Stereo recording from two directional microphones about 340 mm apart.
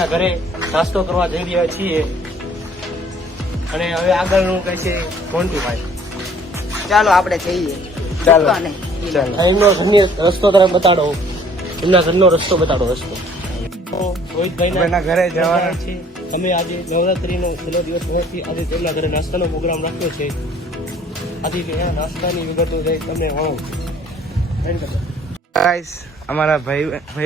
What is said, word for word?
ઘરે નાસ્તો કરવા જઈ રહ્યા છીએ અને હવે આગળનું કહે છે મોન્ટુભાઈ. ચાલો આપણે જઈએ. ચાલો એમનો ઘરની રસ્તો તરફ બતાડો, એમના ઘરનો રસ્તો બતાડો. રસ્તો રોહિતભાઈના ઘરે જવાના છે. અમે આજે નવરાત્રીનો છેલ્લો દિવસ હોવાથી આજે તેમના ઘરે નાસ્તાનો પ્રોગ્રામ રાખ્યો છે. આથી નાસ્તાની વિગતો તમને વાળો અમારા ભાઈ ભાઈ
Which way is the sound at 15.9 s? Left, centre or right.
Left.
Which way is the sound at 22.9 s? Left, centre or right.
Left.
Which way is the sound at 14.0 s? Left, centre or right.
Left.